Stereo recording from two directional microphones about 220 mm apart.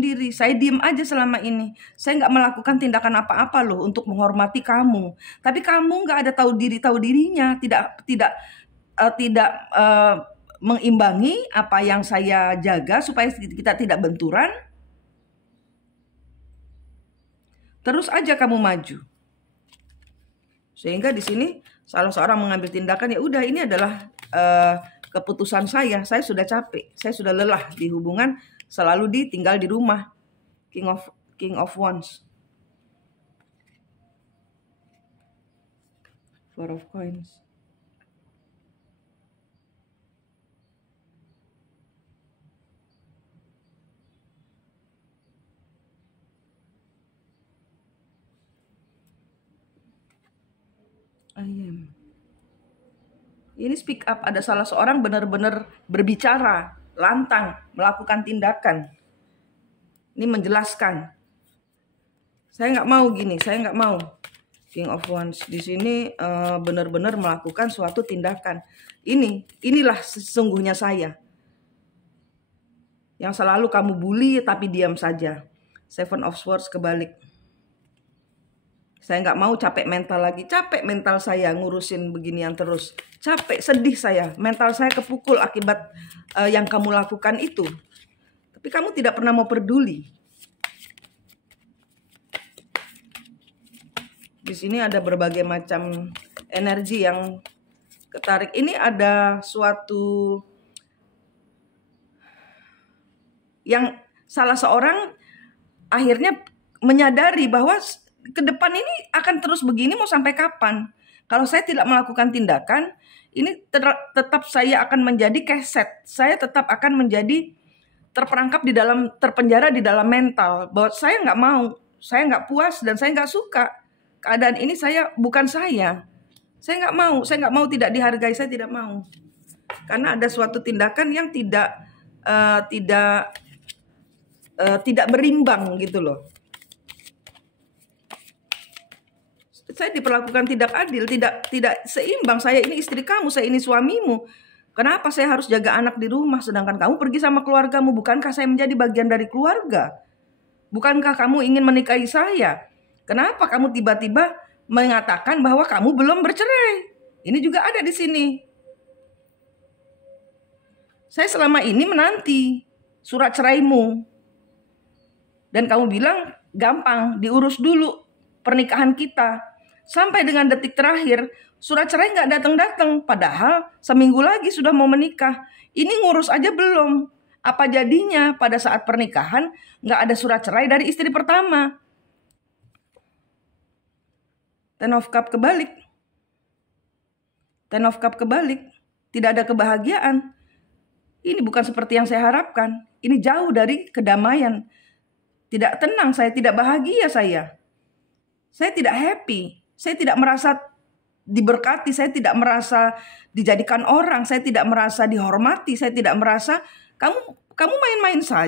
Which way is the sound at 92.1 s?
20° left (ahead or behind).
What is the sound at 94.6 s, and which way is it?
A woman's voice, 50° left (ahead or behind).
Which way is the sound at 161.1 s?
50° left (ahead or behind).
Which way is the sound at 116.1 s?
50° left (ahead or behind).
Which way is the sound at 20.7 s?
50° left (ahead or behind).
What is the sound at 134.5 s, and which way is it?
Speech, 50° left (ahead or behind).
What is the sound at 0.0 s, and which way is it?
A woman's voice, 45° left (ahead or behind).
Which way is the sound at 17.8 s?
45° left (ahead or behind).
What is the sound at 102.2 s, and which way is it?
Gasp, 50° left (ahead or behind).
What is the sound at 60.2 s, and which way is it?
Speech, 50° left (ahead or behind).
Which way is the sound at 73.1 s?
50° left (ahead or behind).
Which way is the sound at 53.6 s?
45° left (ahead or behind).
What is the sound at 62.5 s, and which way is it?
Speech, 50° left (ahead or behind).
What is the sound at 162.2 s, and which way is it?
A woman's voice, 45° left (ahead or behind).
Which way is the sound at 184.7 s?
45° left (ahead or behind).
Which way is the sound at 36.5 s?
40° left (ahead or behind).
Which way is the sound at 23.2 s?
45° left (ahead or behind).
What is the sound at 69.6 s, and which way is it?
Speech, 50° left (ahead or behind).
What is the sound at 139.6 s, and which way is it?
Speech, 50° left (ahead or behind).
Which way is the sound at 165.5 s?
45° left (ahead or behind).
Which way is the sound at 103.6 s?
50° left (ahead or behind).